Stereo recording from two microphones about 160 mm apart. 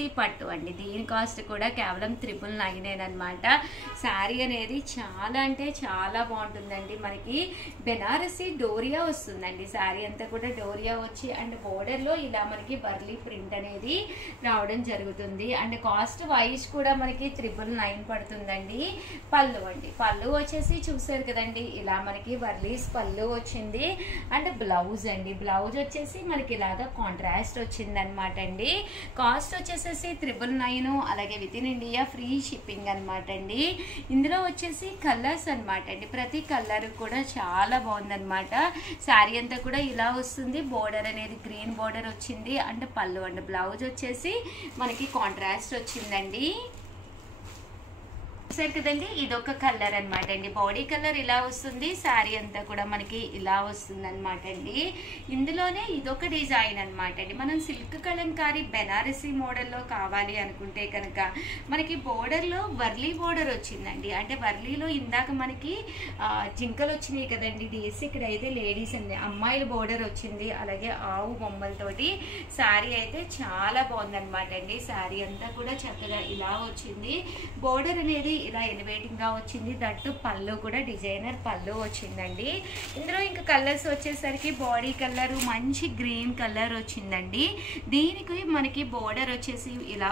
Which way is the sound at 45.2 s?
Centre (ahead or behind).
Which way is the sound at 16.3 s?
30° right (ahead or behind).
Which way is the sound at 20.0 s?
15° right (ahead or behind).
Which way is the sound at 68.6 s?
25° right (ahead or behind).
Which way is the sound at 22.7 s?
20° right (ahead or behind).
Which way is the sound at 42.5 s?
5° left (ahead or behind).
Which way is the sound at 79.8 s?
10° right (ahead or behind).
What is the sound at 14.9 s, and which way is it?
A woman's voice, 45° right (ahead or behind).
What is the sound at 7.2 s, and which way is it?
A woman's voice, 15° right (ahead or behind).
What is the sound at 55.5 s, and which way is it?
A woman's voice, centre (ahead or behind).